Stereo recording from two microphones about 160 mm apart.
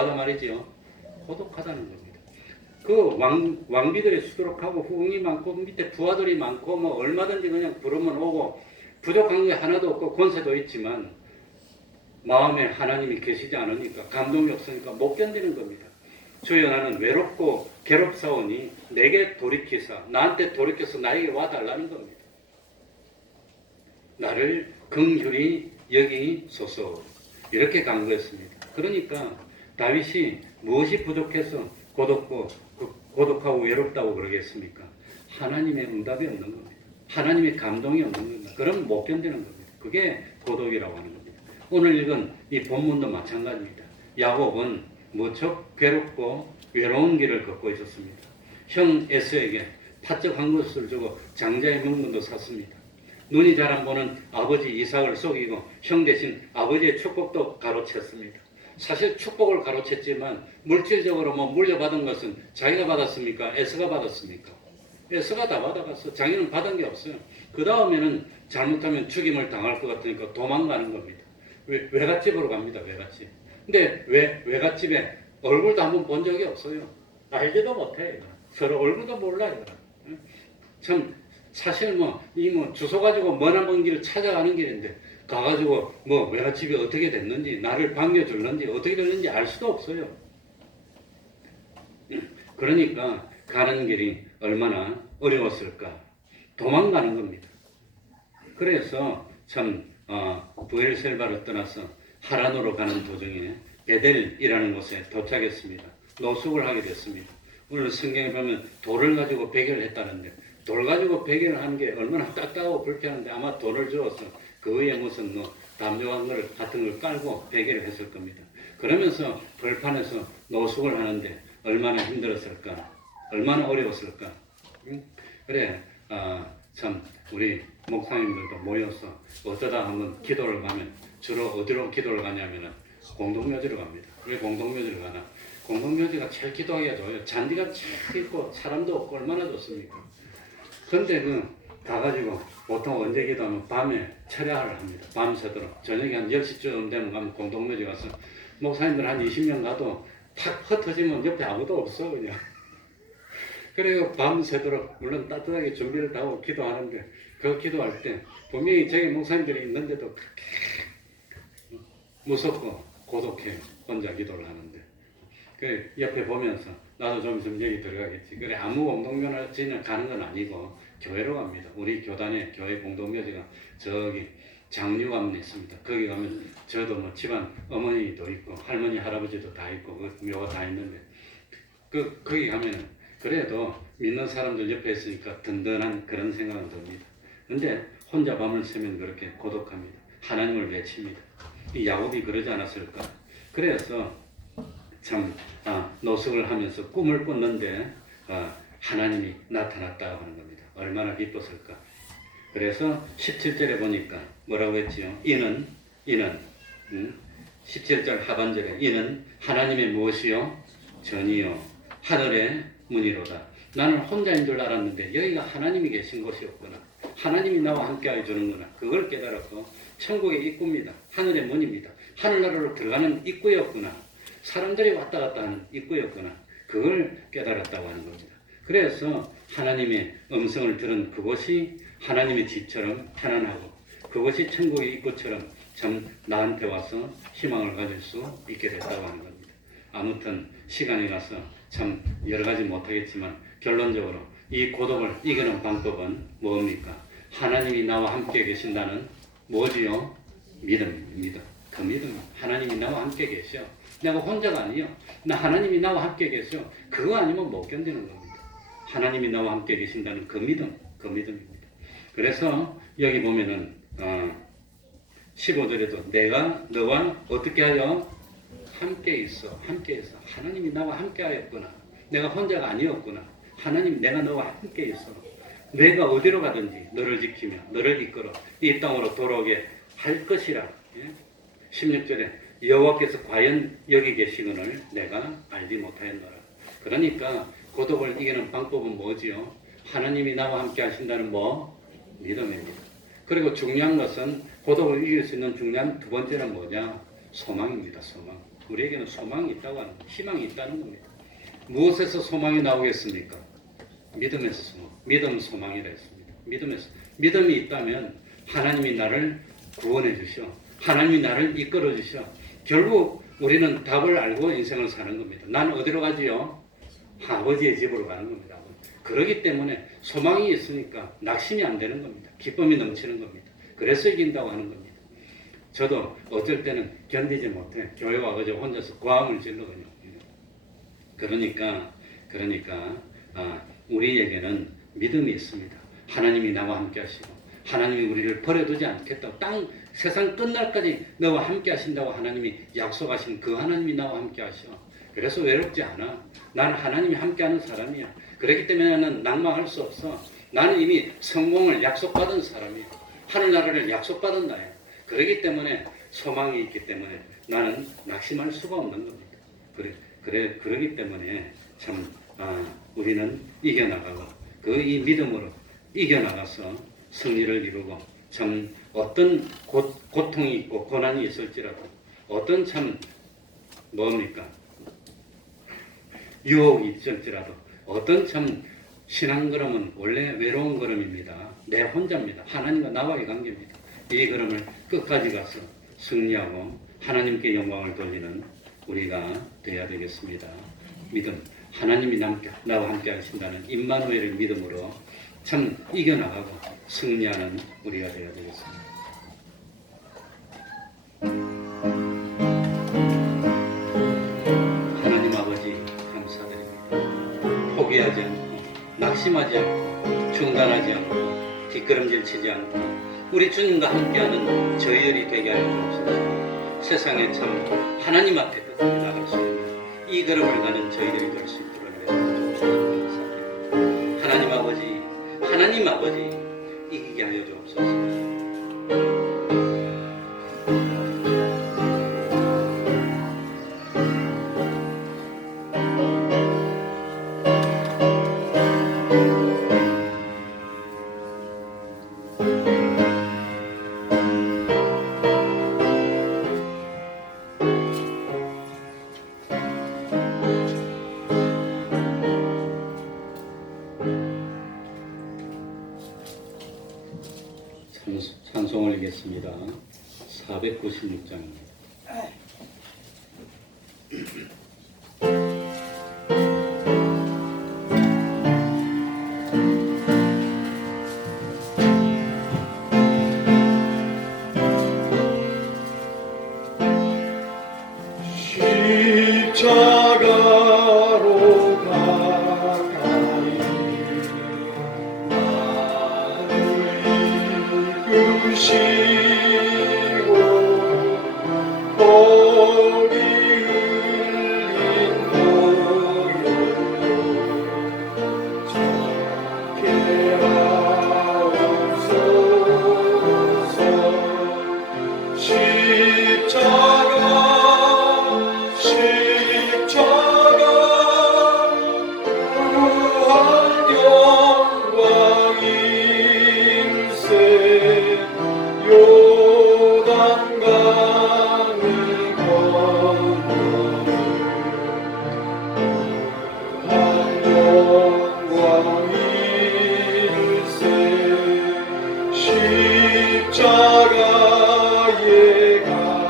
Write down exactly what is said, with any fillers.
말이지요. 고독하다는 겁니다. 그 왕, 왕비들이 수두룩하고 후궁이 많고 밑에 부하들이 많고 뭐 얼마든지 그냥 부르면 오고 부족한 게 하나도 없고 권세도 있지만 마음에 하나님이 계시지 않으니까 감동이 없으니까 못 견디는 겁니다. 주여 나는 외롭고 괴롭사오니 내게 돌이키사 나한테 돌이켜서 나에게 와달라는 겁니다. 나를 긍휼히 여기소서 이렇게 간구했습니다. 그러니까 다윗이 무엇이 부족해서 고독고, 고독하고 외롭다고 그러겠습니까? 하나님의 응답이 없는 겁니다. 하나님의 감동이 없는 겁니다. 그럼 못 견디는 겁니다. 그게 고독이라고 하는 겁니다. 오늘 읽은 이 본문도 마찬가지입니다. 야곱은 무척 괴롭고 외로운 길을 걷고 있었습니다. 형 에서에게 파적한 것을 주고 장자의 명분도 샀습니다. 눈이 잘 안 보는 아버지 이삭을 속이고 형 대신 아버지의 축복도 가로챘습니다. 사실 축복을 가로챘지만 물질적으로 뭐 물려받은 것은 자기가 받았습니까? 에서가 받았습니까? 에서가 다 받아갔어. 자기는 받은 게 없어요. 그 다음에는 잘못하면 죽임을 당할 것 같으니까 도망가는 겁니다. 외, 외갓집으로 갑니다. 외갓집. 근데 외, 외갓집에 얼굴도 한번 본 적이 없어요. 알지도 못해. 서로 얼굴도 몰라요. 참 사실 뭐 이 뭐 주소 가지고 머나먼 길을 찾아가는 길인데 가가지고 뭐 외갓집이 어떻게 됐는지 나를 반겨줄는지 어떻게 됐는지 알 수도 없어요. 그러니까 가는 길이 얼마나 어려웠을까. 도망가는 겁니다. 그래서 참 어, 브엘셀바를 떠나서 하란으로 가는 도중에 베델이라는 곳에 도착했습니다. 노숙을 하게 됐습니다. 오늘 성경에 보면 돌을 가지고 베개를 했다는데 돌 가지고 베개를 하는 게 얼마나 딱딱하고 불편한데 아마 돌을 주어서 그 위에 무슨 뭐 담요한 걸 같은 걸 깔고 베개를 했을 겁니다. 그러면서 벌판에서 노숙을 하는데 얼마나 힘들었을까, 얼마나 어려웠을까. 응? 그래, 아, 참 우리 목사님들도 모여서 어쩌다 한번 기도를 가면 주로 어디로 기도를 가냐면은 공동묘지로 갑니다. 왜 공동묘지를 가나? 공동묘지가 제일 기도하기가 좋아요. 잔디가 쫙 있고 사람도 없고 얼마나 좋습니까? 근데 그 가가지고 보통 언제 기도하면 밤에 철야를 합니다. 밤새도록. 저녁에 한 열 시쯤 되면 가면 공동묘지 가서 목사님들 한 이십 년 가도 탁 흩어지면 옆에 아무도 없어 그냥. 그래서 밤새도록 물론 따뜻하게 준비를 다 하고 기도하는데 그 기도할 때 분명히 저기 목사님들이 있는데도 무섭고 고독해 혼자 기도를 하는데 그 옆에 보면서 나도 좀 있으면 여기 들어가겠지. 그래 아무 공동묘지는 가는 건 아니고 교회로 갑니다. 우리 교단의 교회 공동묘지가 저기 장류암에 있습니다. 거기 가면 저도 뭐 집안 어머니도 있고 할머니 할아버지도 다 있고 그 묘가 다 있는데 그 거기 가면은 그래도 믿는 사람들 옆에 있으니까 든든한 그런 생각은 듭니다. 근데 혼자 밤을 새면 그렇게 고독합니다. 하나님을 외칩니다. 이 야곱이 그러지 않았을까? 그래서 참 아, 노숙을 하면서 꿈을 꿨는데 아, 하나님이 나타났다고 하는 겁니다. 얼마나 기뻤을까? 그래서 십칠 절에 보니까 뭐라고 했지요? 이는 이는 음? 십칠 절 하반절에 이는 하나님의 무엇이요? 전이요 하늘의 문이로다. 나는 혼자인 줄 알았는데 여기가 하나님이 계신 곳이었구나. 하나님이 나와 함께 해주는구나. 그걸 깨달았고 천국의 입구입니다. 하늘의 문입니다. 하늘나라로 들어가는 입구였구나. 사람들이 왔다 갔다 하는 입구였구나. 그걸 깨달았다고 하는 겁니다. 그래서 하나님의 음성을 들은 그곳이 하나님의 집처럼 편안하고 그것이 천국의 입구처럼 참 나한테 와서 희망을 가질 수 있게 됐다고 하는 겁니다. 아무튼 시간이 가서 참 여러 가지 못하겠지만 결론적으로 이 고독을 이기는 방법은 뭡니까? 하나님이 나와 함께 계신다는 뭐지요? 믿음입니다. 그 믿음. 하나님이 나와 함께 계셔. 내가 혼자가 아니요. 나 하나님이 나와 함께 계셔. 그거 아니면 못 견디는 겁니다. 하나님이 나와 함께 계신다는 그 믿음. 그 믿음입니다. 그래서 여기 보면은 어, 십오 절에도 내가 너와 어떻게 하여 함께 있어. 함께 있어. 하나님이 나와 함께 하였구나. 내가 혼자가 아니었구나. 하나님 내가 너와 함께 있어. 내가 어디로 가든지 너를 지키며 너를 이끌어 이 땅으로 돌아오게 할 것이라. 예? 십육 절에 여호와께서 과연 여기 계시거늘 내가 알지 못하였노라. 그러니까 고독을 이기는 방법은 뭐지요? 하나님이 나와 함께 하신다는 뭐? 믿음입니다. 그리고 중요한 것은 고독을 이길 수 있는 중요한 두 번째는 뭐냐? 소망입니다. 소망. 우리에게는 소망이 있다고 하는 겁니다. 희망이 있다는 겁니다. 무엇에서 소망이 나오겠습니까? 믿음에서 소망. 믿음 소망이라 했습니다. 믿음에서. 믿음이 있다면 하나님이 나를 구원해 주셔. 하나님이 나를 이끌어 주셔. 결국 우리는 답을 알고 인생을 사는 겁니다. 나는 어디로 가지요? 아버지의 집으로 가는 겁니다. 그렇기 때문에 소망이 있으니까 낙심이 안 되는 겁니다. 기쁨이 넘치는 겁니다. 그래서 이긴다고 하는 겁니다. 저도 어쩔 때는 견디지 못해. 교회 와가지고 혼자서 고함을 질러거든요. 그러니까, 그러니까, 아, 우리에게는 믿음이 있습니다. 하나님이 나와 함께 하시고, 하나님이 우리를 버려두지 않겠다고, 땅, 세상 끝날까지 너와 함께 하신다고 하나님이 약속하신 그 하나님이 나와 함께 하셔. 그래서 외롭지 않아. 나는 하나님이 함께하는 사람이야. 그렇기 때문에 나는 낭망할 수 없어. 나는 이미 성공을 약속받은 사람이야. 하늘나라를 약속받은 나야. 그렇기 때문에 소망이 있기 때문에 나는 낙심할 수가 없는 겁니다. 그래, 그래, 그러기 때문에 참, 아, 우리는 이겨나가고, 그 이 믿음으로 이겨나가서 승리를 이루고, 참, 어떤 고, 고통이 있고, 고난이 있을지라도, 어떤 참, 뭡니까? 유혹이 있을지라도, 어떤 참, 신앙 걸음은 원래 외로운 걸음입니다. 내 혼자입니다. 하나님과 나와의 관계입니다. 이 걸음을 끝까지 가서 승리하고 하나님께 영광을 돌리는 우리가 되어야 되겠습니다. 믿음, 하나님이 남게, 나와 함께 하신다는 임마누엘의 믿음으로 참 이겨나가고 승리하는 우리가 되어야 되겠습니다. 하나님 아버지 감사드립니다. 포기하지 않고 낙심하지 않고 중단하지 않고 뒷걸음질 치지 않고 우리 주님과 함께하는 저희들이 되게 하여 주옵소서. 세상에 참 하나님 앞에 끝까지 나갈 수 있는 이 걸음을 가는 저희들이 될 수 있도록 감사합니다. 하나님 아버지, 하나님 아버지 이기게 하여 주옵소서. 찬송을 읽겠습니다. 사백구십육 장입니다. 십자가로 가까이 이끄시고 거기 흘린 보혈로 작게 하옵소서. 십자가 십자가 무한 영광 임세 요단강을 건너 무한 영광 일세 십자가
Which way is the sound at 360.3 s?
40° right (ahead or behind).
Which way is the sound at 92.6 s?
40° right (ahead or behind).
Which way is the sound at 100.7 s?
40° right (ahead or behind).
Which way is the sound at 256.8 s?
40° right (ahead or behind).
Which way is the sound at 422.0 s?
45° right (ahead or behind).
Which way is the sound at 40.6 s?
40° right (ahead or behind).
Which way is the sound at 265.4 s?
40° right (ahead or behind).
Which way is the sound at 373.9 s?
40° right (ahead or behind).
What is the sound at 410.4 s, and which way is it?
Speech, 45° right (ahead or behind).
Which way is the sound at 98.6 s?
40° right (ahead or behind).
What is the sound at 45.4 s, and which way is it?
A man's voice, 40° right (ahead or behind).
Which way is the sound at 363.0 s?
40° right (ahead or behind).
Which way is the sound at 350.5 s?
40° right (ahead or behind).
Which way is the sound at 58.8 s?
40° right (ahead or behind).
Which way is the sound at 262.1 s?
35° right (ahead or behind).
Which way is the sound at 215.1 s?
40° right (ahead or behind).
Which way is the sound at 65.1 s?
40° right (ahead or behind).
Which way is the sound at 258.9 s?
40° right (ahead or behind).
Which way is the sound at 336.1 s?
40° right (ahead or behind).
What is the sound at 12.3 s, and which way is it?
A man's voice, 40° right (ahead or behind).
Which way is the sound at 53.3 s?
40° right (ahead or behind).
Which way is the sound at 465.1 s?
45° right (ahead or behind).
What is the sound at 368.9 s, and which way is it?
A man's voice, 35° right (ahead or behind).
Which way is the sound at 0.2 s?
40° right (ahead or behind).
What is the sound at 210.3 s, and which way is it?
Speech, 45° right (ahead or behind).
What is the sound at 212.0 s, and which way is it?
Speech, 40° right (ahead or behind).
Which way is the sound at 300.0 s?
40° right (ahead or behind).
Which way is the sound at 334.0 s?
40° right (ahead or behind).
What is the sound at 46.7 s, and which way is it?
A man's voice, 40° right (ahead or behind).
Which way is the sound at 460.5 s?
35° right (ahead or behind).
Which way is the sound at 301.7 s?
40° right (ahead or behind).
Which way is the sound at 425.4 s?
40° right (ahead or behind).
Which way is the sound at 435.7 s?
40° right (ahead or behind).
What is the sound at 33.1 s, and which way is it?
A man's voice, 40° right (ahead or behind).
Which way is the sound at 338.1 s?
40° right (ahead or behind).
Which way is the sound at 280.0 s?
40° right (ahead or behind).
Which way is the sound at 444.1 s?
45° right (ahead or behind).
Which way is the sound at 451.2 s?
40° right (ahead or behind).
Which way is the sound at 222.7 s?
40° right (ahead or behind).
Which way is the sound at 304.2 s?
40° right (ahead or behind).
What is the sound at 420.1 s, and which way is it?
Speech, 40° right (ahead or behind).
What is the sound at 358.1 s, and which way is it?
A man's voice, 40° right (ahead or behind).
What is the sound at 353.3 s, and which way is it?
A man's voice, 40° right (ahead or behind).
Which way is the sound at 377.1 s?
35° right (ahead or behind).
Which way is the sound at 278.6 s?
40° right (ahead or behind).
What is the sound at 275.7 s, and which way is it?
A man's voice, 40° right (ahead or behind).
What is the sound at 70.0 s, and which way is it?
A man's voice, 40° right (ahead or behind).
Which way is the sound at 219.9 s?
40° right (ahead or behind).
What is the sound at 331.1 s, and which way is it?
A man's voice, 40° right (ahead or behind).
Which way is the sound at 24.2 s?
40° right (ahead or behind).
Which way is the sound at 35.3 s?
40° right (ahead or behind).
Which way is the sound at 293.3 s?
40° right (ahead or behind).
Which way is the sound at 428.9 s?
40° right (ahead or behind).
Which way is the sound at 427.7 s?
35° right (ahead or behind).